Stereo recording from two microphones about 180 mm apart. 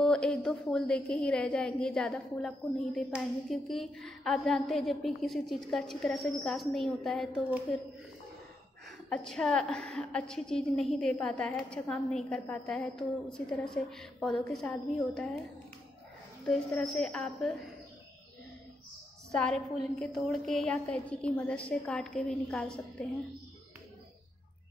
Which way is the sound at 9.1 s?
5° left (ahead or behind).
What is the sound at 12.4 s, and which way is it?
A woman's voice, 5° left (ahead or behind).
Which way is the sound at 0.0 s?
5° left (ahead or behind).